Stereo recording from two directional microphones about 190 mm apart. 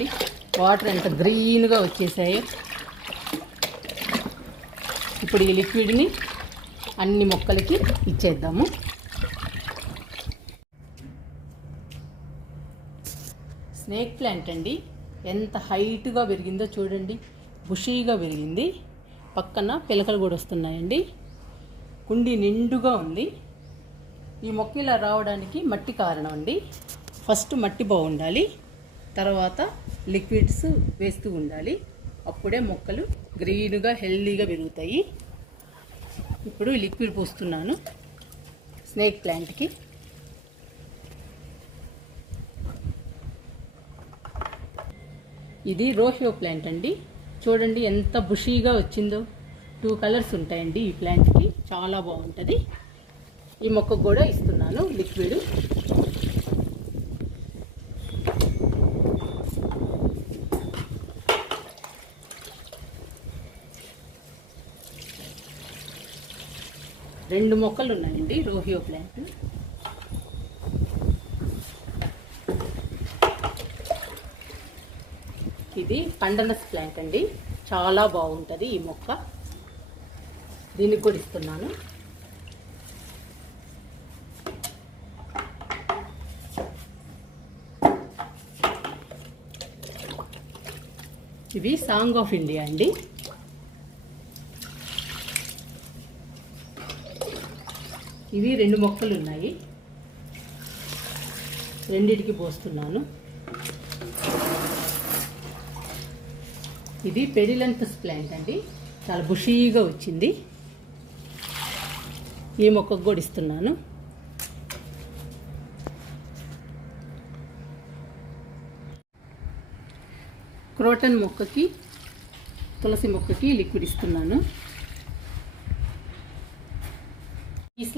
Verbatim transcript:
Water ఎంత గ్రీన్గా వచ్చేసాయో. ఇప్పుడు ఈ లిక్విడ్ని అన్ని మొక్కలకి ఇచ్చేద్దాము. స్నేక్ ప్లాంట్ అండి, ఎంత హైట్గా పెరిగిందో చూడండి, బుషీగా పెరిగింది. పక్కన పిలకలు కూడా వస్తున్నాయండి. కుండీ నిండుగా ఉంది. ఈ మొక్క ఇలా రావడానికి మట్టి కారణం అండి. ఫస్ట్ మట్టి బాగుండాలి, తర్వాత లిక్విడ్స్ వేస్తూ ఉండాలి. అప్పుడే మొక్కలు గ్రీన్గా హెల్దీగా పెరుగుతాయి. ఇప్పుడు లిక్విడ్ పోస్తున్నాను స్నేక్ ప్లాంట్కి. ఇది రోహియో ప్లాంట్ అండి. చూడండి ఎంత బుషీగా వచ్చిందో. టూ కలర్స్ ఉంటాయండి ఈ ప్లాంట్కి, చాలా బాగుంటుంది. ఈ మొక్కకు కూడా ఇస్తున్నాను లిక్విడ్. రెండు మొక్కలు ఉన్నాయండి రోహియో ప్లాంట్. ఇది పండనస్ ప్లాంట్ అండి, చాలా బాగుంటుంది ఈ మొక్క. దీనికి కూడా ఇస్తున్నాను. ఇవి సాంగ్ ఆఫ్ ఇండియా అండి. ఇవి రెండు మొక్కలు ఉన్నాయి, రెండిటికి పోస్తున్నాను. ఇది పెరిలెంతస్ ప్లాంట్ అండి, చాలా బుషీగా వచ్చింది. ఈ మొక్కకు కూడా ఇస్తున్నాను. క్రోటన్ మొక్కకి, తులసి మొక్కకి లిక్విడ్ ఇస్తున్నాను.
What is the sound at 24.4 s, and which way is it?
A woman's voice, 25° right (ahead or behind).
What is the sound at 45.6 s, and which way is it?
A man's voice, 25° right (ahead or behind).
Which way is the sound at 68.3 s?
50° right (ahead or behind).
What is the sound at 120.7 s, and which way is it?
Speech, 50° right (ahead or behind).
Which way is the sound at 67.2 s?
20° right (ahead or behind).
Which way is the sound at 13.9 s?
25° right (ahead or behind).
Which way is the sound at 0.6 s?
20° right (ahead or behind).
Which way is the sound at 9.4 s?
5° left (ahead or behind).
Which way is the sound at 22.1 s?
30° right (ahead or behind).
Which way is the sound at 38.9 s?
15° right (ahead or behind).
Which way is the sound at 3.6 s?
5° left (ahead or behind).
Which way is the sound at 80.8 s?
15° right (ahead or behind).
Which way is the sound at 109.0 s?
40° right (ahead or behind).